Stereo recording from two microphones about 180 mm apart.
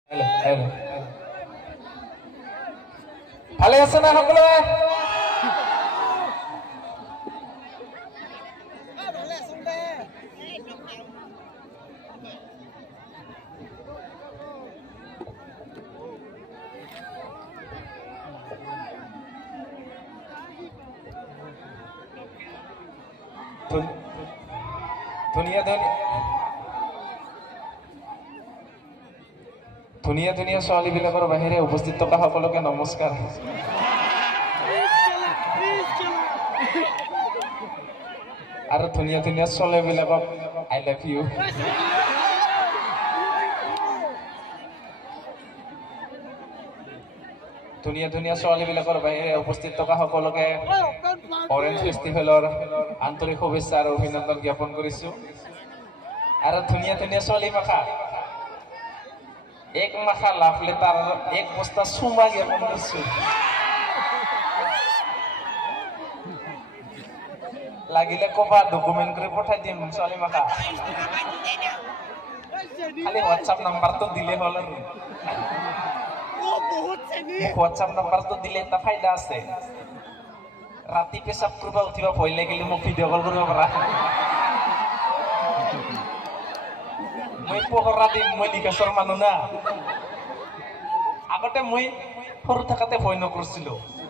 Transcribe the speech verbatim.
ভালে আছে না সকলোৱে? ধুনীয়া ধুনীয়া ধুনীয়া ছোৱালীবিলাকৰ বাহিৰে উপস্থিত থকা সকলোকে নমস্কাৰ। আৰু ধুনীয়া ধুনীয়া ছোৱালীবিলাকক আই লাভ ইউ। ধুনীয়া ধুনীয়া ছোৱালীবিলাকৰ বাহিৰে উপস্থিত থকা সকলোকে অৰেঞ্জ ফেষ্টিভেলৰ আন্তৰিক শুভেচ্ছা আৰু অভিনন্দন জ্ঞাপন কৰিছো। আৰু ধুনীয়া ধুনীয়া ছোৱালী মাখা এক মাখা লাভ লেটাৰ এক বস্তা চুমা জ্ঞাপন কৰিছো। লাগিলে কবা ডকুমেণ্ট কৰি পঠাই দিম ছোৱালী মাখা, খালি হোৱাটছআপ নাম্বাৰটো দিলে হ'ল। আৰু হোৱাটছআপ নাম্বাৰটো দিলে এটা ফাইদা আছে, ৰাতি পেচাব কৰিব উঠিব ভয় লাগিলে মোক ভিডিঅ' কল কৰিব পাৰা। মই পহৰা দিম, মই নিকাছৰ মানুহ না। আগতে মই সৰু থাকোঁতে ভয় নকৰিছিলো।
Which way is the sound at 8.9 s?
65° left (ahead or behind).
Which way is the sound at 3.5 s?
20° left (ahead or behind).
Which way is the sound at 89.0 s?
10° left (ahead or behind).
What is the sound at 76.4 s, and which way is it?
Speech, 45° left (ahead or behind).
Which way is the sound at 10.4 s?
45° left (ahead or behind).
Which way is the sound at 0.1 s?
60° left (ahead or behind).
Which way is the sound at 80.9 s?
10° left (ahead or behind).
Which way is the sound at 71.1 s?
40° left (ahead or behind).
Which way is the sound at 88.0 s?
55° left (ahead or behind).